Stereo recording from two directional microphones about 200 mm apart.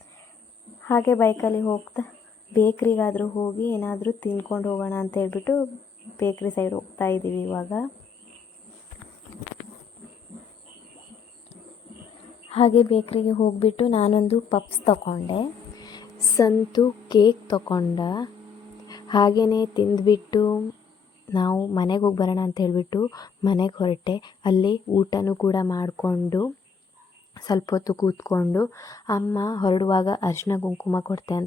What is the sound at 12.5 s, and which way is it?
A woman's voice, 30° left (ahead or behind).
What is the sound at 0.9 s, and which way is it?
Speech, 10° left (ahead or behind).